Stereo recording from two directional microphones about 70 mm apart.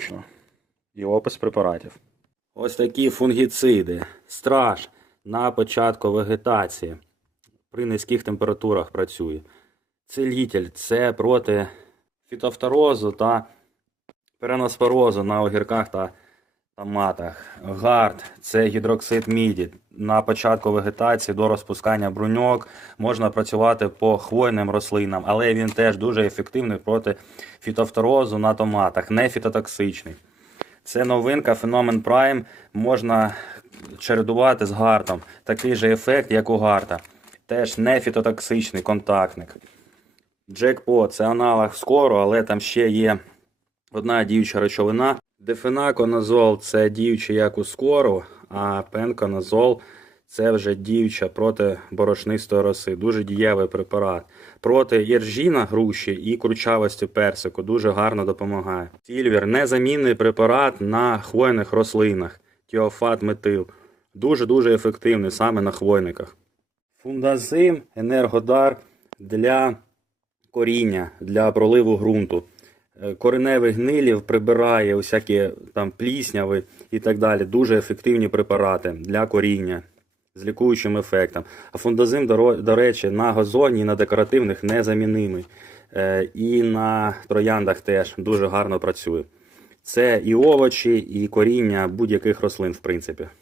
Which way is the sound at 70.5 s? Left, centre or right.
Right.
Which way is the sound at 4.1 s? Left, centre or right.
Right.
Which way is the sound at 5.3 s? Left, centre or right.
Right.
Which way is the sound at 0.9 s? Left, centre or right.
Right.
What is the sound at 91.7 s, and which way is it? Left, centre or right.
Speech, right.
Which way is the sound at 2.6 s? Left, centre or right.
Right.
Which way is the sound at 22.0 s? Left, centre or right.
Centre.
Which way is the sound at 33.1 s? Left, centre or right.
Centre.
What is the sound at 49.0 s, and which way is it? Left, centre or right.
Speech, centre.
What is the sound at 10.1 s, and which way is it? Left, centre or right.
Speech, right.